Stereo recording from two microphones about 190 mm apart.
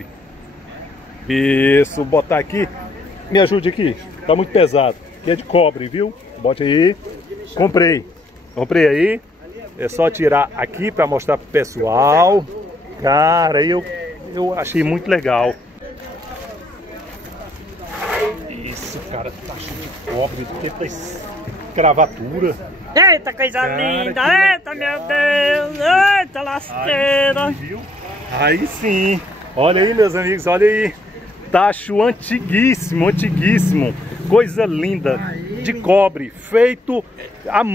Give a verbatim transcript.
Isso, botar aqui. Me ajude aqui. Tá muito pesado. Aqui é de cobre, viu? Bote aí. Comprei. Comprei aí. É só tirar aqui para mostrar pro pessoal. Cara, eu, eu achei muito legal. Isso, cara, tá cheio de cobre. Tenta escravatura. Eita, coisa cara, linda. Eita, meu Deus. Eita, lasqueira. Aí, viu? Aí sim. Olha aí, meus amigos, olha aí. Tacho antiguíssimo, antiguíssimo. Coisa linda. De cobre, feito a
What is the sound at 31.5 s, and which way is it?
Speech, 5° left (ahead or behind).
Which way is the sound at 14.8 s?
Centre (ahead or behind).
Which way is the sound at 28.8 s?
40° right (ahead or behind).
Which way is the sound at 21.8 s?
40° right (ahead or behind).